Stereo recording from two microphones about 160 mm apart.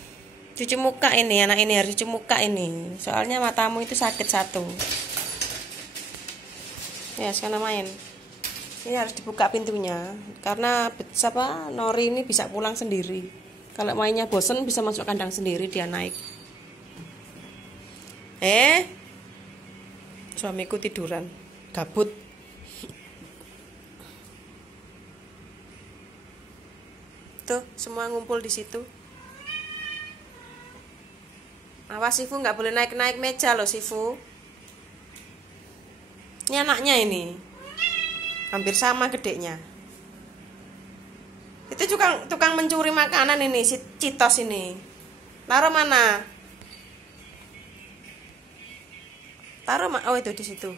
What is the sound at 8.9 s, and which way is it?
A woman's voice, 15° left (ahead or behind).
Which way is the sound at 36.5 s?
Centre (ahead or behind).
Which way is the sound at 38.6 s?
5° left (ahead or behind).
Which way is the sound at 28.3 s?
5° left (ahead or behind).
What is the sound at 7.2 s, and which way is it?
A woman's voice, 10° left (ahead or behind).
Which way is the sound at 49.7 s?
Centre (ahead or behind).